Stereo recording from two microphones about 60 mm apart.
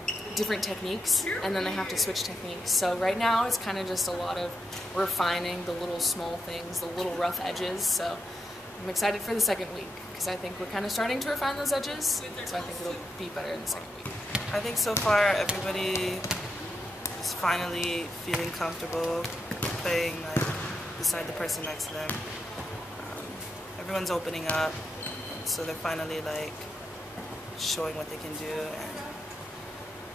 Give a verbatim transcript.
different techniques, and then they have to switch techniques. So right now it's kind of just a lot of refining the little small things, the little rough edges. So I'm excited for the second week because I think we're kind of starting to refine those edges, so I think it'll be better in the second week. I think so far everybody is finally feeling comfortable playing like beside the person next to them. Um, everyone's opening up, so they're finally like showing what they can do. And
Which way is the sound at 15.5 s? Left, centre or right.
Centre.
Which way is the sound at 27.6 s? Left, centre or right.
Centre.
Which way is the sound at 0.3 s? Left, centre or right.
Centre.